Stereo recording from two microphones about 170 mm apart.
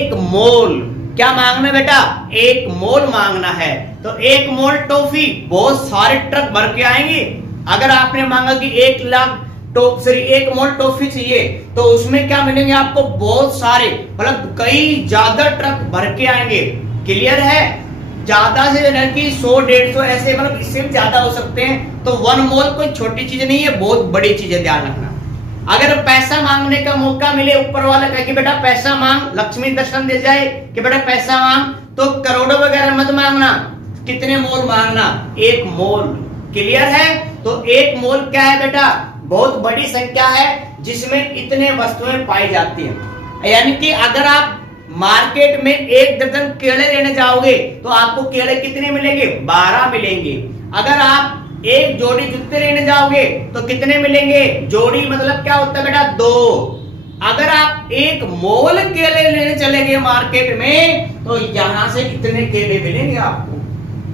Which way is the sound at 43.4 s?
Centre (ahead or behind).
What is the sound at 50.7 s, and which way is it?
A man's voice, 5° right (ahead or behind).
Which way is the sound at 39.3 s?
20° left (ahead or behind).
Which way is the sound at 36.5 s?
10° right (ahead or behind).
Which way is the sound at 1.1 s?
5° left (ahead or behind).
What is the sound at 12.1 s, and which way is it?
A man's voice, 10° left (ahead or behind).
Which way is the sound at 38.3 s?
Centre (ahead or behind).